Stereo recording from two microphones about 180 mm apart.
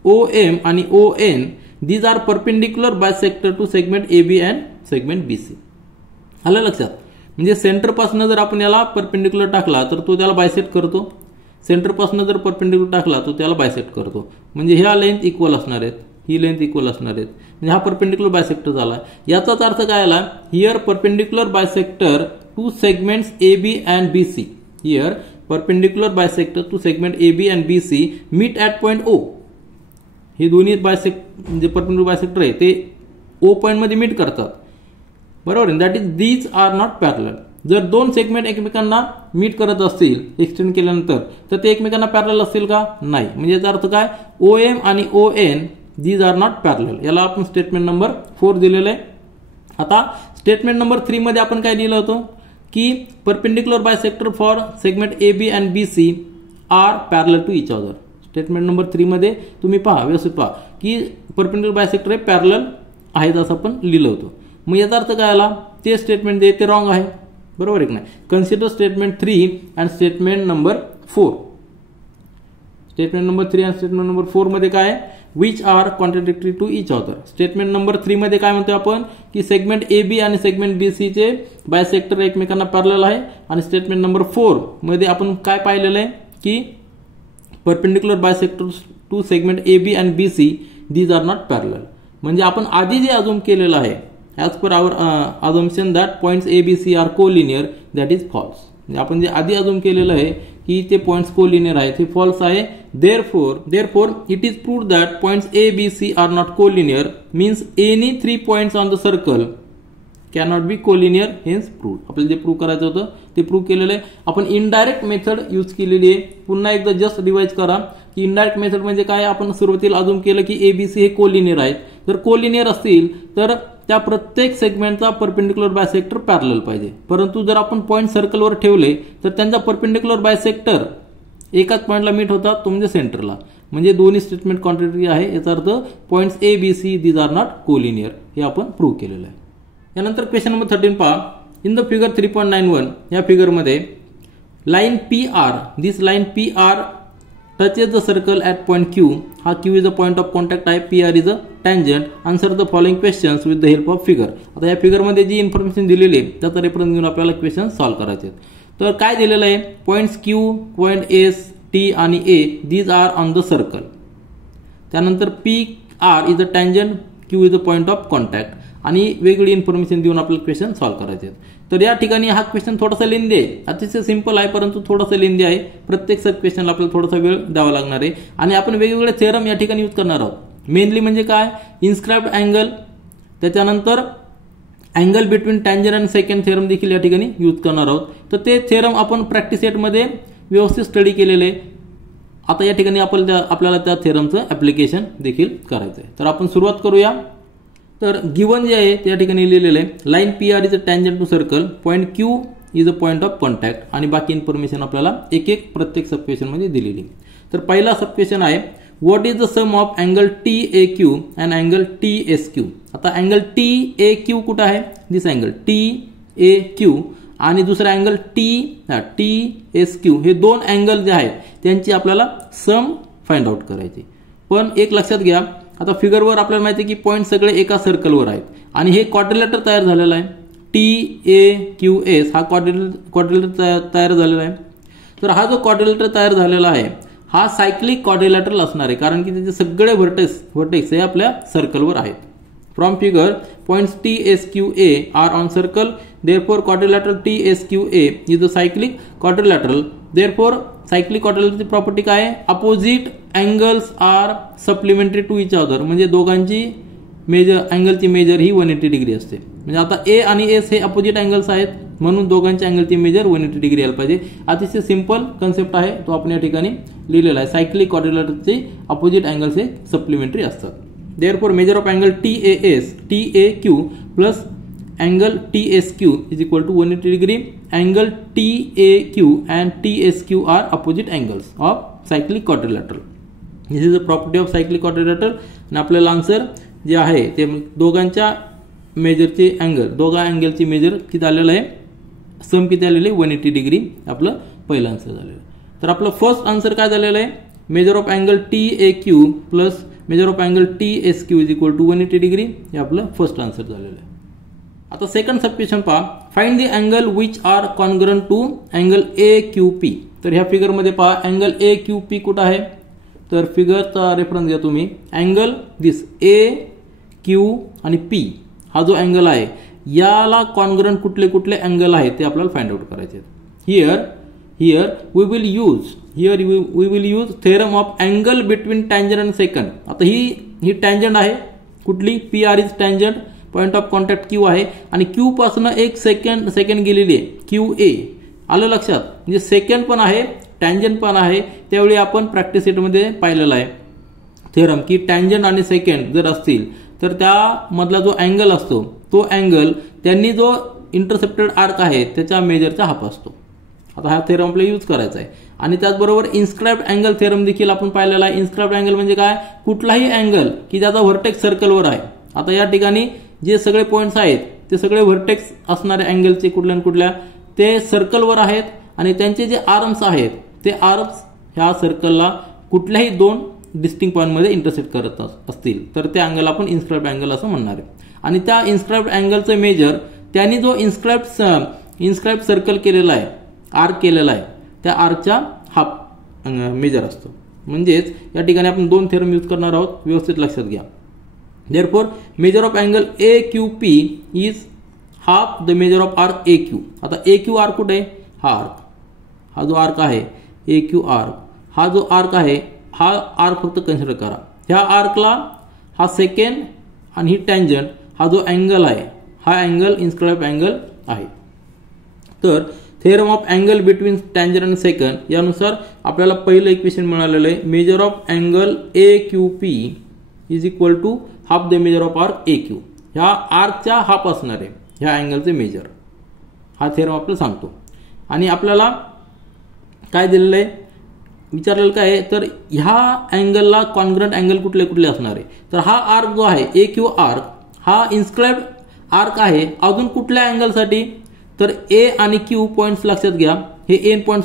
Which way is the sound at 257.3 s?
50° right (ahead or behind).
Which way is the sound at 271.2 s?
50° right (ahead or behind).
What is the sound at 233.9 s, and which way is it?
Speech, 55° right (ahead or behind).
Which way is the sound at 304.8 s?
50° right (ahead or behind).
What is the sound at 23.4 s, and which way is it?
Speech, 40° right (ahead or behind).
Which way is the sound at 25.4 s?
45° right (ahead or behind).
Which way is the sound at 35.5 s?
45° right (ahead or behind).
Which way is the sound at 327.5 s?
45° right (ahead or behind).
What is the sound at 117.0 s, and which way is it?
Speech, 25° right (ahead or behind).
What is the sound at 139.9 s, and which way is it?
A man's voice, 50° right (ahead or behind).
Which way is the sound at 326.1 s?
45° right (ahead or behind).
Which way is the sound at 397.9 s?
50° right (ahead or behind).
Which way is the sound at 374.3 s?
45° right (ahead or behind).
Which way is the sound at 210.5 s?
55° right (ahead or behind).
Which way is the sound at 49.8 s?
45° right (ahead or behind).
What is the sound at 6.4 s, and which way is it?
A man's voice, 50° right (ahead or behind).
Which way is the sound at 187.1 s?
45° right (ahead or behind).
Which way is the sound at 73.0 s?
30° right (ahead or behind).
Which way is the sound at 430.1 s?
45° right (ahead or behind).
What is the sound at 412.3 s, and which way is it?
A man's voice, 55° right (ahead or behind).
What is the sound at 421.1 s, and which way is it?
Speech, 45° right (ahead or behind).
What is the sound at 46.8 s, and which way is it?
Speech, 45° right (ahead or behind).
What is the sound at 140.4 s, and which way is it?
Speech, 55° right (ahead or behind).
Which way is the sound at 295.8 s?
50° right (ahead or behind).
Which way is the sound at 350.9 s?
55° right (ahead or behind).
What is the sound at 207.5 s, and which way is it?
Speech, 55° right (ahead or behind).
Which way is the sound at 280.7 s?
40° right (ahead or behind).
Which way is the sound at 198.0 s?
55° right (ahead or behind).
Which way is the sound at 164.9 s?
50° right (ahead or behind).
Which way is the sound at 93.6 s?
45° right (ahead or behind).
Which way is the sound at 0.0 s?
50° right (ahead or behind).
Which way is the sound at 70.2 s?
25° right (ahead or behind).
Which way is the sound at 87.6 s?
45° right (ahead or behind).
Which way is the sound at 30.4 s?
45° right (ahead or behind).